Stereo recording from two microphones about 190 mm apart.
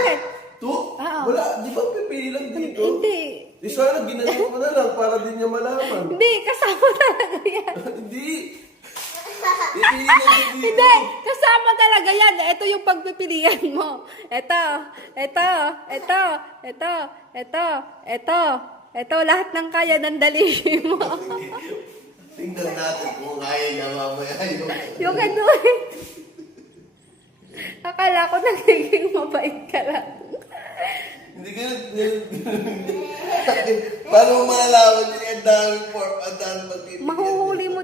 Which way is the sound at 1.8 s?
Centre (ahead or behind).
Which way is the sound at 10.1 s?
20° right (ahead or behind).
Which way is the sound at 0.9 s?
20° right (ahead or behind).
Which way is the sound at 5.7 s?
25° right (ahead or behind).